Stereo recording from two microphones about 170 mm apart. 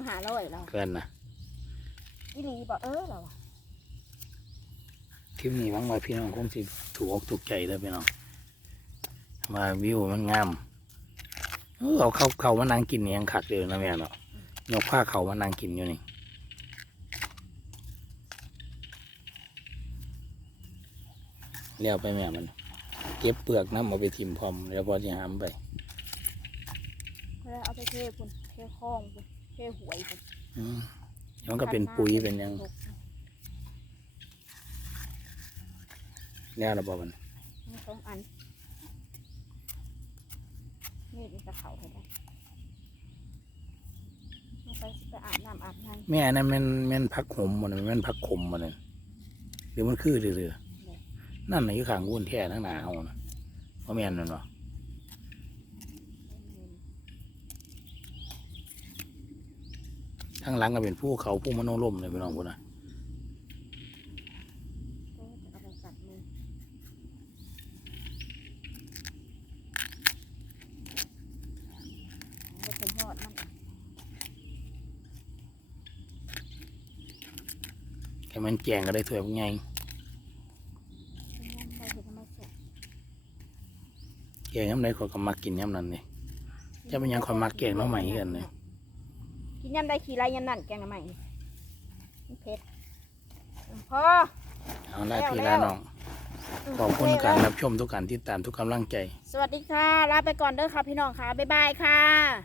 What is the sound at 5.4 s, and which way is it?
Speech, 5° left (ahead or behind).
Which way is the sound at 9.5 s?
10° right (ahead or behind).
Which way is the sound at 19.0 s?
80° left.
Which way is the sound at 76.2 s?
10° left (ahead or behind).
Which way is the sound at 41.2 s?
15° left (ahead or behind).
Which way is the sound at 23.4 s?
30° right (ahead or behind).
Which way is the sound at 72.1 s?
10° left (ahead or behind).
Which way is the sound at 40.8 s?
10° left (ahead or behind).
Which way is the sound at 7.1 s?
5° right (ahead or behind).